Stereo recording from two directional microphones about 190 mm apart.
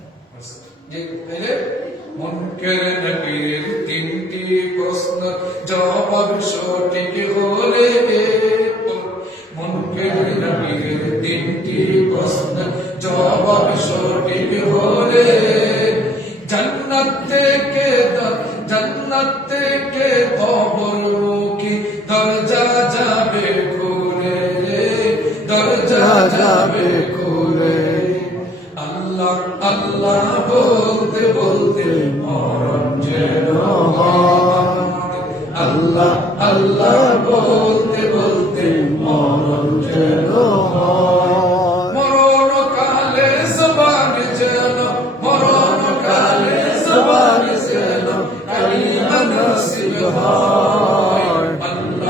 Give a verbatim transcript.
মনকের নবীর তিনটি প্রশ্ন জবাব সঠিক হলে, মনকের নবীর তিনটি প্রশ্ন জবাব সঠিক হলে, জান্নাত থেকে জান্নাত থেকে কবরমুখী দরজা যাবে খুলে, দরজা যাবে খুলে। আল্লাহ আল্লাহ বলতে বলতে মরণ যেন হয়, আল্লাহ আল্লাহ বলতে বলতে মরণ যেন হয়। মরণ কালে জবান যেন, মরণ কালে জবান যেন কালিমা নসিব হয়।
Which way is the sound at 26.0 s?
20° left (ahead or behind).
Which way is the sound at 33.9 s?
20° left (ahead or behind).